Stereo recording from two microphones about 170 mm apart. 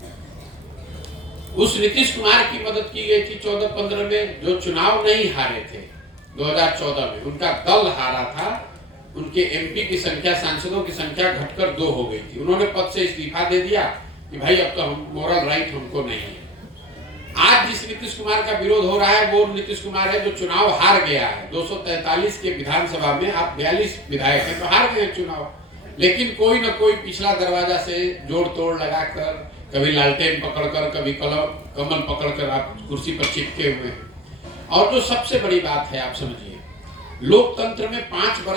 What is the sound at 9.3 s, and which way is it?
Speech, 35° right (ahead or behind).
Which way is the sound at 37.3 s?
35° right (ahead or behind).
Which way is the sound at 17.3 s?
35° right (ahead or behind).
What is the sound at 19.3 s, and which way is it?
A man's voice, 35° right (ahead or behind).